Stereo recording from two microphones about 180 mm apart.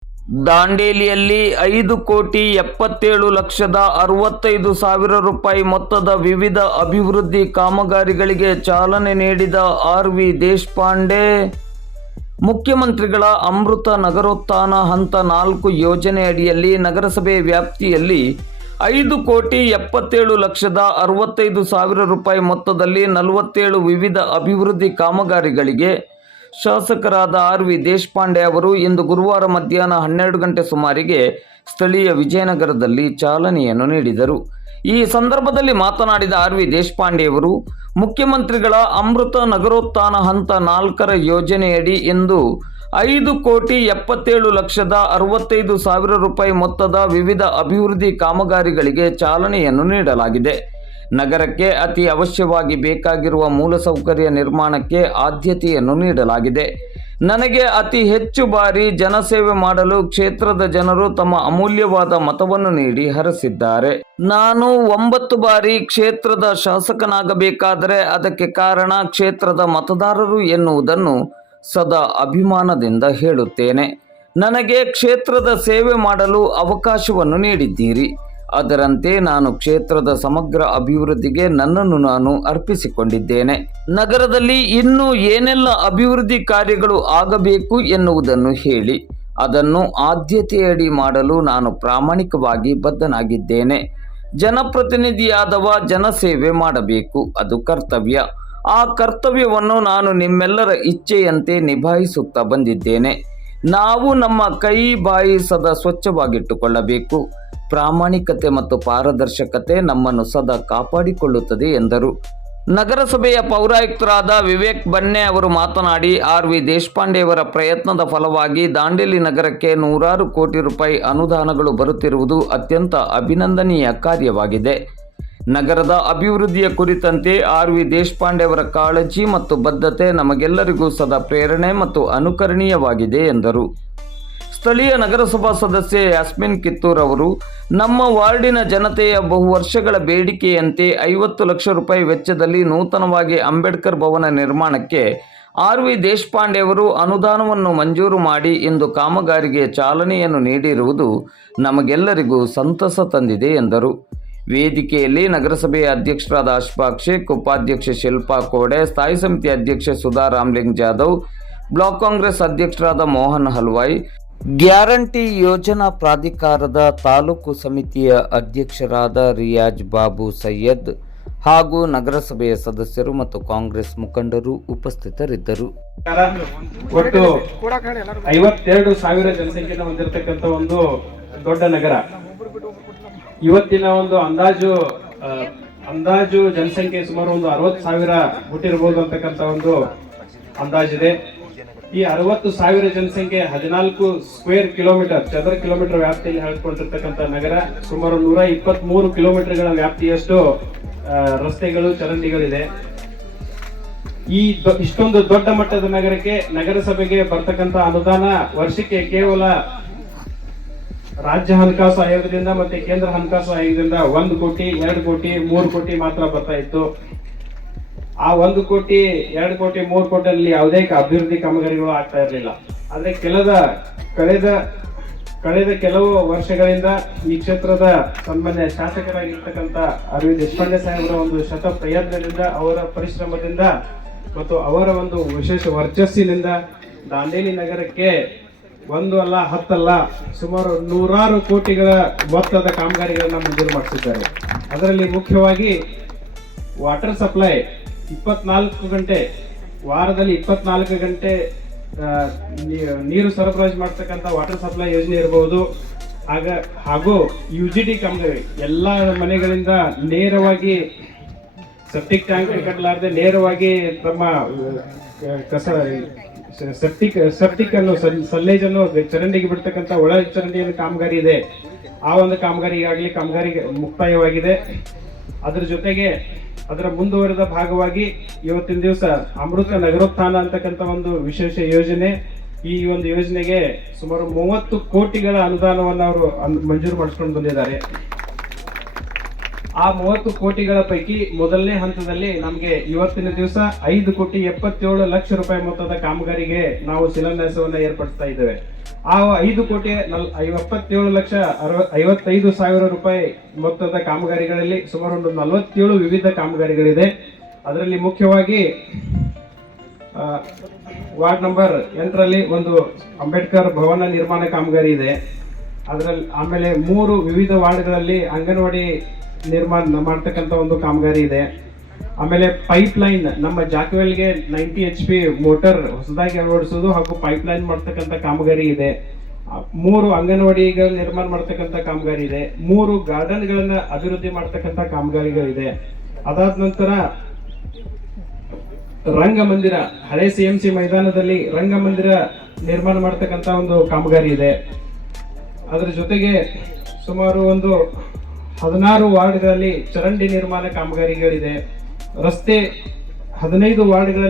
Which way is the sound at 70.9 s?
20° right (ahead or behind).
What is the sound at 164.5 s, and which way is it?
Speech, 30° left (ahead or behind).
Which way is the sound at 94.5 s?
25° right (ahead or behind).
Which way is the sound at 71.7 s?
30° right (ahead or behind).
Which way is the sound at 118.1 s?
35° right (ahead or behind).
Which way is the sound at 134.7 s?
25° right (ahead or behind).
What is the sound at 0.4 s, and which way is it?
Speech, 35° right (ahead or behind).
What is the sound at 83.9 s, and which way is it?
Speech, 40° right (ahead or behind).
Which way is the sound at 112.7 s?
40° right (ahead or behind).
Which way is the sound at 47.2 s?
30° right (ahead or behind).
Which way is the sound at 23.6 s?
30° right (ahead or behind).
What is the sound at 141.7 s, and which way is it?
A man's voice, 30° right (ahead or behind).